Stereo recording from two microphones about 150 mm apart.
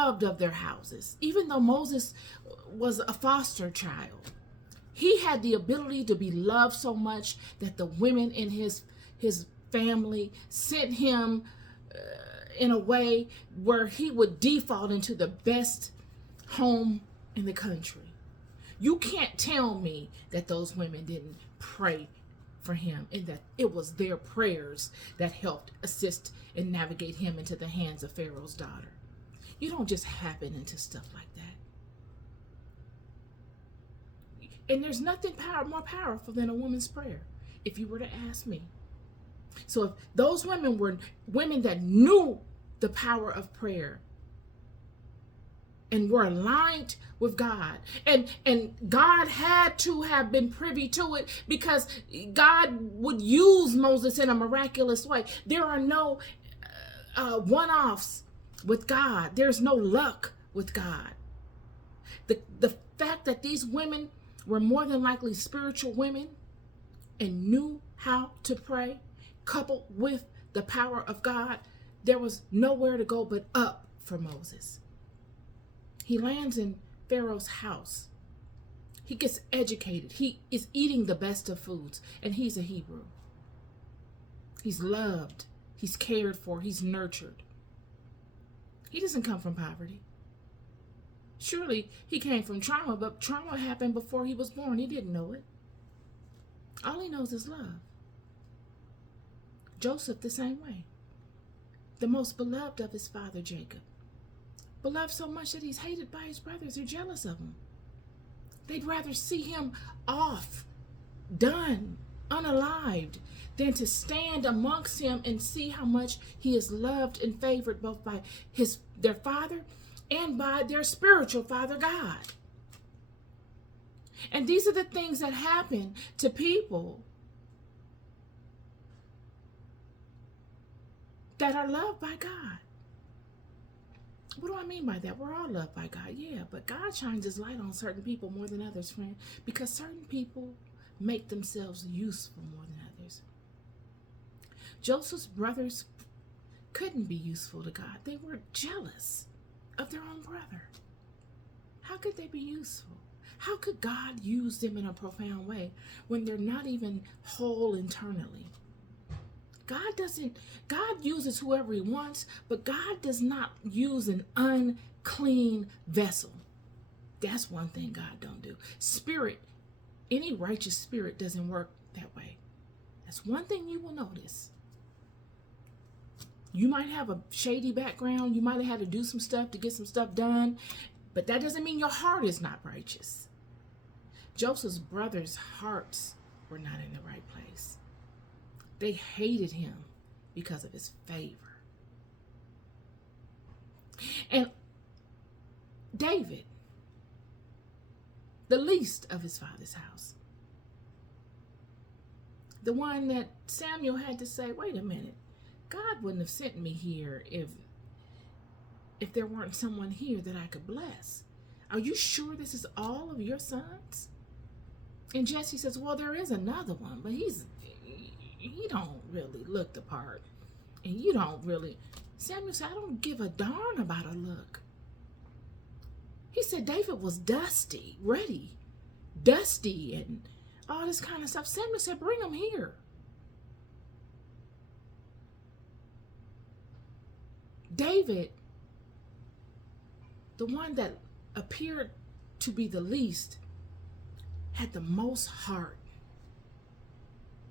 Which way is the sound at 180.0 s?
30° right (ahead or behind).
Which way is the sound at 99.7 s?
30° right (ahead or behind).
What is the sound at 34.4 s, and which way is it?
A woman's voice, 30° right (ahead or behind).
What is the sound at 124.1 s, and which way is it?
A woman's voice, 30° right (ahead or behind).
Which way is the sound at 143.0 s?
25° right (ahead or behind).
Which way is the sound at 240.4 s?
30° right (ahead or behind).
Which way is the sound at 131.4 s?
30° right (ahead or behind).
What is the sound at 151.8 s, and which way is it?
Speech, 30° right (ahead or behind).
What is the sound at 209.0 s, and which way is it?
A woman's voice, 25° right (ahead or behind).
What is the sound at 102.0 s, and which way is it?
A woman's voice, 30° right (ahead or behind).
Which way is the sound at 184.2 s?
30° right (ahead or behind).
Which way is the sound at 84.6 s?
30° right (ahead or behind).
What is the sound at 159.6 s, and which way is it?
A woman's voice, 30° right (ahead or behind).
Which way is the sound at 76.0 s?
30° right (ahead or behind).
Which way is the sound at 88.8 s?
30° right (ahead or behind).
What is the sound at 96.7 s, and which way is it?
A woman's voice, 30° right (ahead or behind).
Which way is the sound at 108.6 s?
30° right (ahead or behind).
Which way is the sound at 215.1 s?
30° right (ahead or behind).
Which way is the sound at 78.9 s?
30° right (ahead or behind).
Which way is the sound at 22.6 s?
30° right (ahead or behind).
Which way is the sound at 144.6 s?
30° right (ahead or behind).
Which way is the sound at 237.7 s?
30° right (ahead or behind).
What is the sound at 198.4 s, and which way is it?
Speech, 25° right (ahead or behind).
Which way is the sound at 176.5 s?
25° right (ahead or behind).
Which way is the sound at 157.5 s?
30° right (ahead or behind).